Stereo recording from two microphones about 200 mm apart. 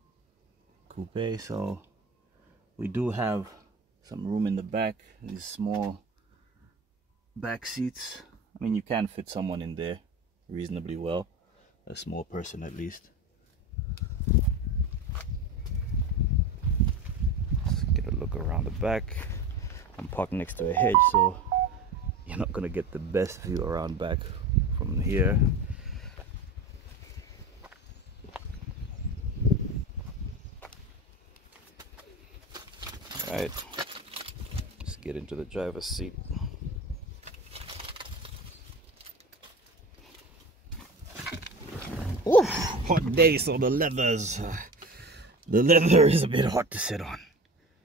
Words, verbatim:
coupe. So we do have some room in the back, these small back seats. I mean, you can fit someone in there reasonably well, a small person at least. Let's get a look around the back. I'm parked next to a hedge, so you're not gonna get the best view around back from here. All right, let's get into the driver's seat. Oof, hot day, so the leathers, uh, the leather is a bit hot to sit on.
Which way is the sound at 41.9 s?
5° left (ahead or behind).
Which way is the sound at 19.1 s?
15° left (ahead or behind).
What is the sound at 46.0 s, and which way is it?
Speech, 30° right (ahead or behind).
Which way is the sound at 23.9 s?
25° right (ahead or behind).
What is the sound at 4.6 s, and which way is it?
Speech, 35° right (ahead or behind).